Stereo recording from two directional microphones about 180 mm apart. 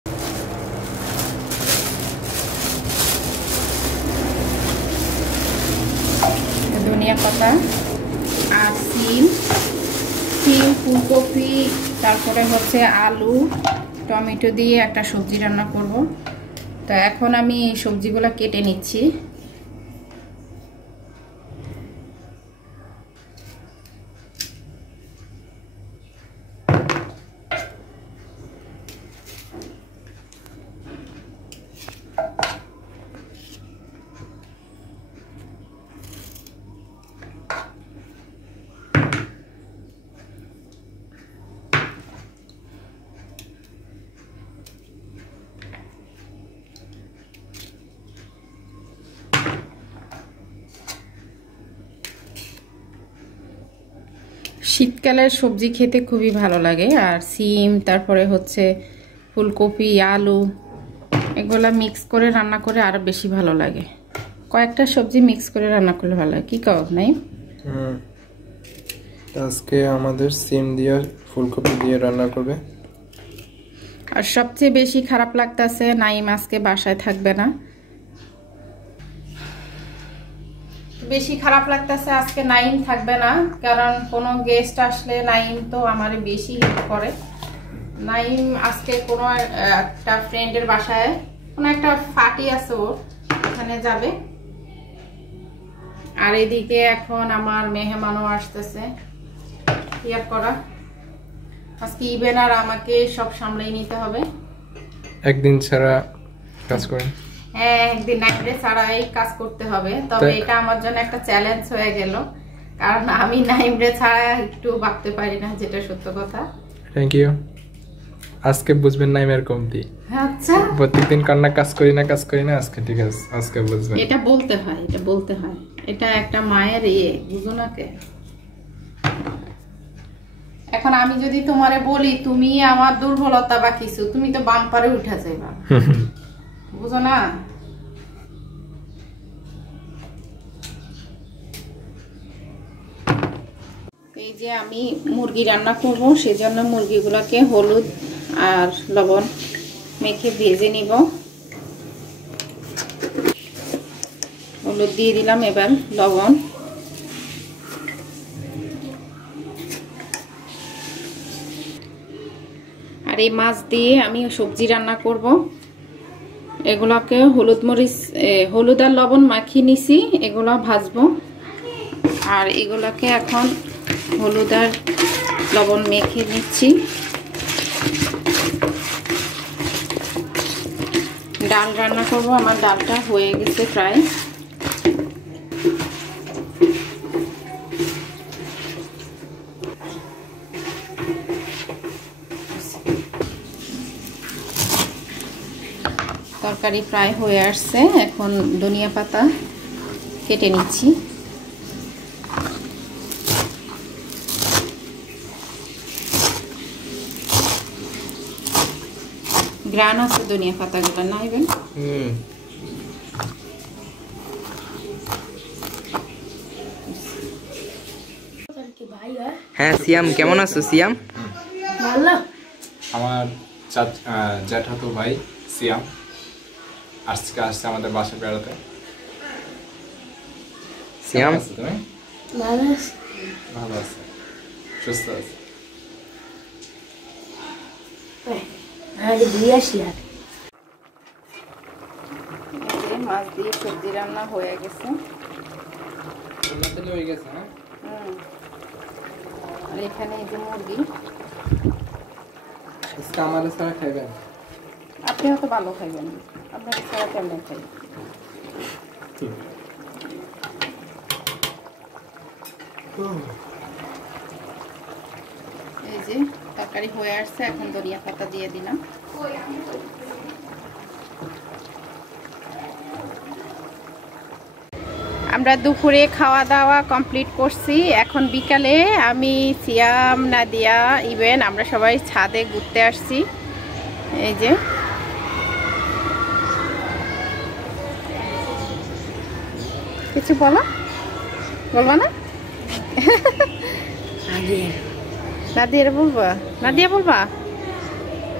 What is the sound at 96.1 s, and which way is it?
A woman's voice, 45° right (ahead or behind).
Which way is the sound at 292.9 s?
20° left (ahead or behind).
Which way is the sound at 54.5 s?
60° right (ahead or behind).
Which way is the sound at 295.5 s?
15° left (ahead or behind).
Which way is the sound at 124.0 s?
35° right (ahead or behind).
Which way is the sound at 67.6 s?
10° left (ahead or behind).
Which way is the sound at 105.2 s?
5° right (ahead or behind).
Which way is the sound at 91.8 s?
20° right (ahead or behind).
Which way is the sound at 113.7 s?
10° right (ahead or behind).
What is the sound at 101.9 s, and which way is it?
A woman's voice, 15° right (ahead or behind).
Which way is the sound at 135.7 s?
Centre (ahead or behind).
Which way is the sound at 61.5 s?
75° right (ahead or behind).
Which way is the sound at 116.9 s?
Centre (ahead or behind).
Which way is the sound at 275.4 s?
Centre (ahead or behind).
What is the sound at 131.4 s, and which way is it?
A woman's voice, 10° right (ahead or behind).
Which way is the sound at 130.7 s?
25° right (ahead or behind).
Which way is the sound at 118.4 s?
Centre (ahead or behind).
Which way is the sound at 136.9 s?
10° right (ahead or behind).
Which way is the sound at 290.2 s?
25° left (ahead or behind).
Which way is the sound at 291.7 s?
20° left (ahead or behind).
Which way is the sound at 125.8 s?
35° right (ahead or behind).